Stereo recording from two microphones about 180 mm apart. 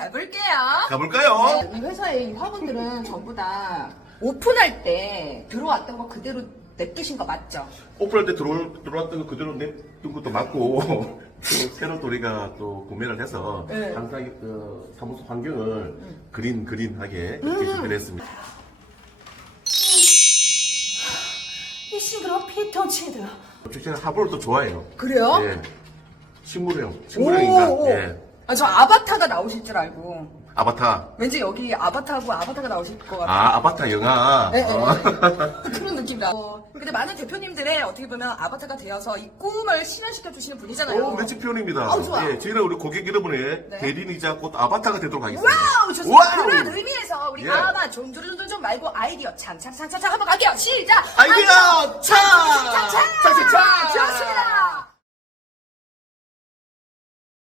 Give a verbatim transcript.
가볼게요. 가볼까요? 네, 이 회사의 사원들은 전부 다 오픈할 때 들어왔던 거 그대로 냅두신 거 맞죠? 오픈할 때 들어, 들어왔던 거 그대로 냅둔 것도 맞고 또 새로 또 우리가 또 구매를 해서 네. 항상 그 사무소 환경을 음. 그린 그린하게 이렇게 음. 준비를 했습니다. 이 싱그러운 피톤치드. 제가 화보를 또 좋아해요. 그래요? 예. 식물형, 식물형인가? 예. 아, 저 아바타가 나오실 줄 알고. 아바타? 왠지 여기 아바타하고 아바타가 나오실 것 같아요. 아, 아바타 영화? 네, 어. 네. 그런 느낌이다. 어, 근데 많은 대표님들의 어떻게 보면 아바타가 되어서 이 꿈을 실현시켜주시는 분이잖아요. 오, 멋진 표현입니다. 어, 좋아. 예, 저희는 우리 고객 여러분의 네. 대리인이자 곧 아바타가 되도록 하겠습니다. 와우, 좋습니다. 와우. 그런 의미에서 우리 예. 아마 존존존존 말고 아이디어 창창창창창 한번 갈게요. 시작! 아이디어 창! 창창창! 창창창! 좋습니다.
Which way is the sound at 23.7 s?
15° right (ahead or behind).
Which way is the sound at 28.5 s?
20° left (ahead or behind).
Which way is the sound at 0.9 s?
10° right (ahead or behind).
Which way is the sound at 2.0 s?
15° left (ahead or behind).